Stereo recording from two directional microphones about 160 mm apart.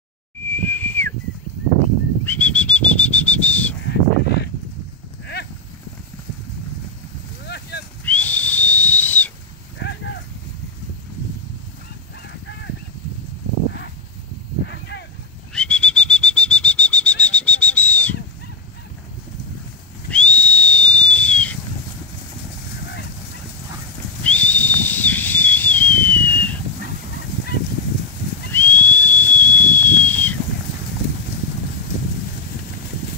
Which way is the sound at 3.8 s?
90° left.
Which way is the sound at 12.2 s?
90° left.